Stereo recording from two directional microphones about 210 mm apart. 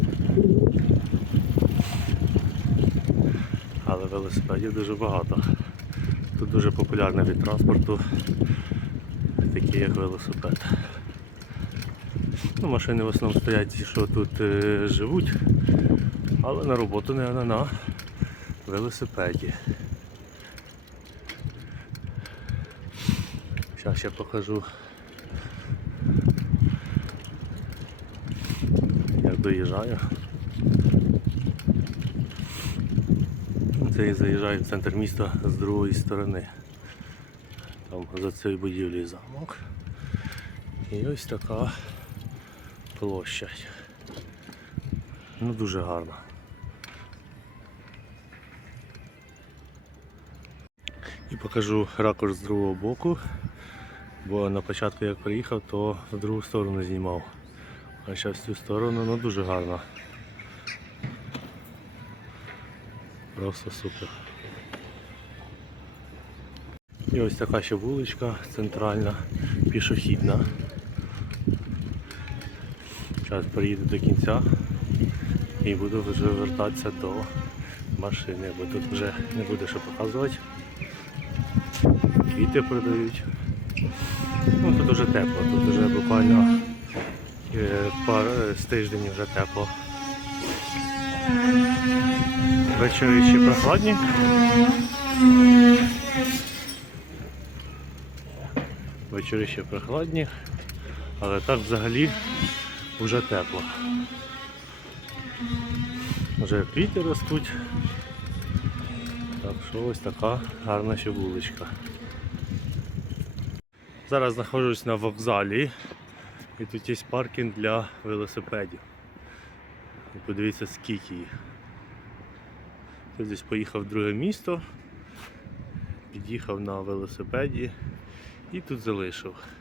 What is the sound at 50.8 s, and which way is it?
Speech, centre (ahead or behind).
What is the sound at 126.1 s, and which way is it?
Speech, 5° left (ahead or behind).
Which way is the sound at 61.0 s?
45° right (ahead or behind).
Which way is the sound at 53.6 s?
Centre (ahead or behind).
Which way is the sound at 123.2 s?
Centre (ahead or behind).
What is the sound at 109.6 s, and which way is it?
Speech, 5° right (ahead or behind).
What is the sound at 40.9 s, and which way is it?
Speech, centre (ahead or behind).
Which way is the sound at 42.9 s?
Centre (ahead or behind).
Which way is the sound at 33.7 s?
10° right (ahead or behind).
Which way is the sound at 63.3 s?
Centre (ahead or behind).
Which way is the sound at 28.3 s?
10° right (ahead or behind).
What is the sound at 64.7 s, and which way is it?
Train, 5° left (ahead or behind).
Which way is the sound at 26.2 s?
10° right (ahead or behind).